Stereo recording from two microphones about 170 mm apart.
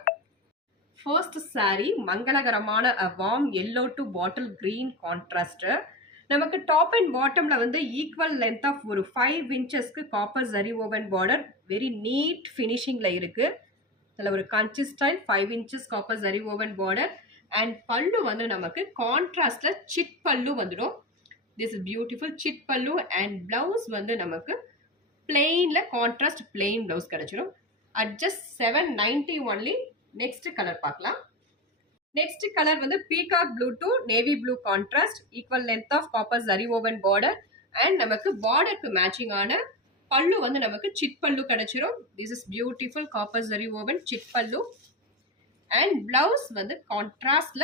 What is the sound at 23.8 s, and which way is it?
A woman's voice, 45° right (ahead or behind).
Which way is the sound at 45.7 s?
40° right (ahead or behind).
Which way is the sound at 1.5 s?
30° right (ahead or behind).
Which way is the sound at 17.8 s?
40° right (ahead or behind).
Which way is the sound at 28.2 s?
35° right (ahead or behind).